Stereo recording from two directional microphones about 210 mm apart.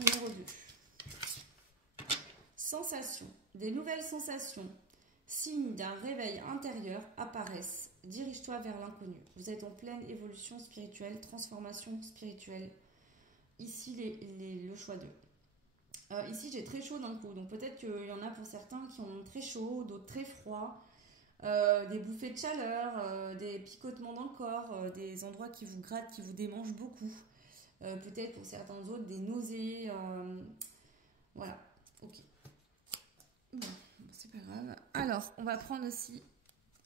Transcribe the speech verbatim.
Numéro deux. Sensations. Des nouvelles sensations, signes d'un réveil intérieur apparaissent. Dirige-toi vers l'inconnu. Vous êtes en pleine évolution spirituelle, transformation spirituelle. Ici, les, les, le choix d'eux. Euh, ici, j'ai très chaud d'un coup. Donc peut-être qu'il y en a pour certains qui ont très chaud, d'autres très froid. Euh, des bouffées de chaleur, euh, des picotements dans le corps, euh, des endroits qui vous grattent, qui vous démangent beaucoup. Euh, peut-être pour certains autres, des nausées. Euh, voilà, ok. Bon, c'est pas grave. Alors, on va prendre aussi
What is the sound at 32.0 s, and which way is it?
Speech, 45° right (ahead or behind).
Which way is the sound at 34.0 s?
50° right (ahead or behind).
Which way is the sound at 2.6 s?
40° right (ahead or behind).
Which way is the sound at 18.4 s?
35° right (ahead or behind).